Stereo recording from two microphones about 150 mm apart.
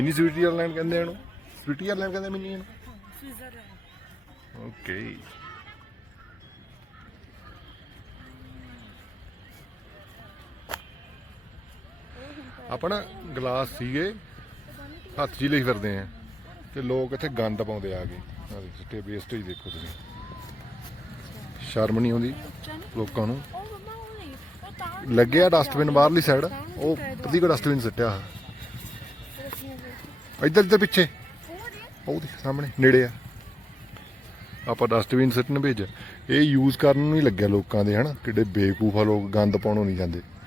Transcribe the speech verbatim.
Mini Switzerland ਕਹਿੰਦੇ ਇਹਨੂੰ, Switzerland ਕਹਿੰਦੇ ਮਿਨੀ ਇਹਨੂੰ। ਓਕੇ ਆਪਣਾ ਗਲਾਸ ਸੀਗੇ ਹੱਥ 'ਚ ਲਈ ਫਿਰਦੇ ਆ ਤੇ ਲੋਕ ਇੱਥੇ ਗੰਦ ਪਾਉਂਦੇ ਆ ਕੇ। ਸਿੱਟੇ ਵੇਸਟੇਜ ਦੇਖੋ ਤੁਸੀਂ, ਸ਼ਰਮ ਨਹੀਂ ਆਉਂਦੀ ਲੋਕਾਂ ਨੂੰ। ਲੱਗਿਆ ਡਸਟਬਿਨ ਬਾਹਰਲੀ ਸਾਈਡ, ਉਹ ਪਤੀ ਕੋ ਡਸਟਬਿਨ ਸਿੱਟਿਆ ਇੱਧਰ ਇੱਧਰ ਪਿੱਛੇ ਉਹ ਦੇ ਸਾਹਮਣੇ ਨੇੜੇ ਆ। ਆਪਾਂ ਡਸਟਬਿਨ ਸਿੱਟਣ ਭੇਜ, ਇਹ ਯੂਜ਼ ਕਰਨ ਨੂੰ ਹੀ ਲੱਗਿਆ ਲੋਕਾਂ ਦੇ, ਹਨਾ ਕਿੱਡੇ ਬੇਵਕੂਫ ਆ ਲੋਕ, ਗੰਦ ਪਾਉਣੋਂ ਨਹੀਂ ਜਾਂਦੇ।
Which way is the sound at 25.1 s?
15° left (ahead or behind).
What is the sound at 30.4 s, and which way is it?
Speech, 20° left (ahead or behind).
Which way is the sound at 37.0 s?
20° left (ahead or behind).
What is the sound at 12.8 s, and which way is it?
Speech, 10° left (ahead or behind).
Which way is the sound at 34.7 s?
10° left (ahead or behind).